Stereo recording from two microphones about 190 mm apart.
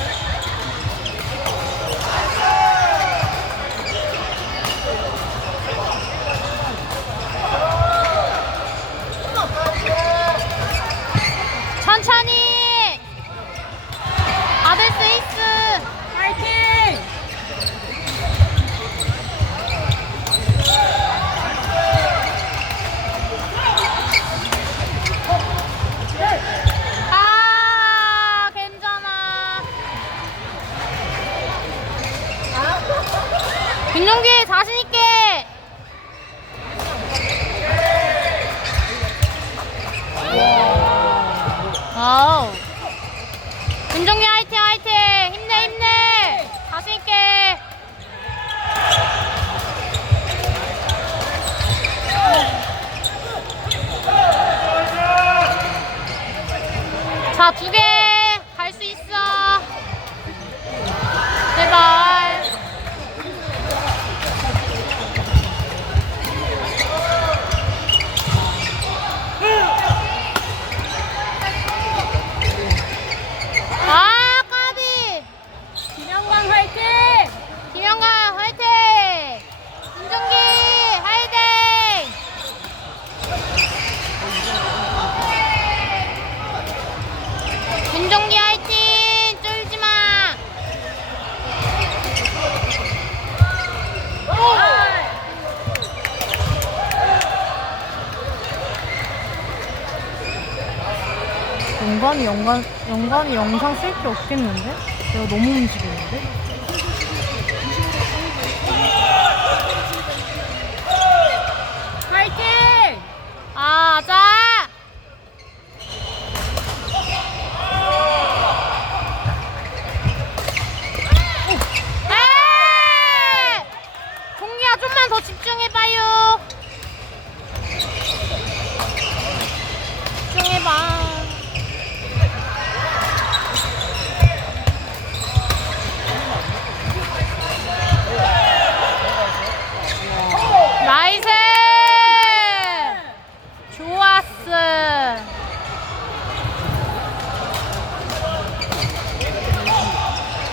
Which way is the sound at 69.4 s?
50° right (ahead or behind).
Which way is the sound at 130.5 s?
5° right (ahead or behind).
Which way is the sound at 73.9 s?
5° left (ahead or behind).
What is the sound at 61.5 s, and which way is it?
Basketball bounce, 5° left (ahead or behind).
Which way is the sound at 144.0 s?
5° left (ahead or behind).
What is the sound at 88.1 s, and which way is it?
Child singing, 5° left (ahead or behind).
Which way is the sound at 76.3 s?
65° left (ahead or behind).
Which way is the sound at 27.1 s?
15° left (ahead or behind).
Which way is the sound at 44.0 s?
10° left (ahead or behind).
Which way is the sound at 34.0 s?
10° left (ahead or behind).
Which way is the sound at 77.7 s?
15° left (ahead or behind).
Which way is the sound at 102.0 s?
15° left (ahead or behind).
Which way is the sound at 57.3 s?
5° left (ahead or behind).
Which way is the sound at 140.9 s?
5° left (ahead or behind).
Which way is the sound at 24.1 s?
5° right (ahead or behind).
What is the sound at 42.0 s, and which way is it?
Basketball bounce, 10° left (ahead or behind).